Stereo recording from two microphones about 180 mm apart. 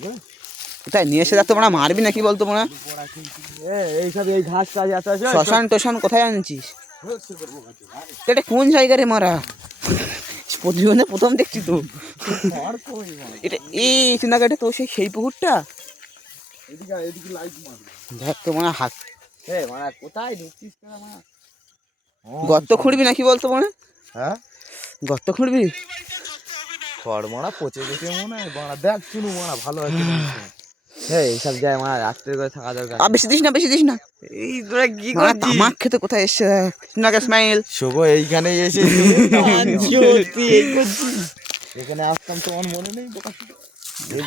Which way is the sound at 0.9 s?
15° right (ahead or behind).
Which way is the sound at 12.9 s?
15° left (ahead or behind).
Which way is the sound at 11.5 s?
5° right (ahead or behind).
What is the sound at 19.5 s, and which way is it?
Speech, 15° left (ahead or behind).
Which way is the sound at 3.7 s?
30° right (ahead or behind).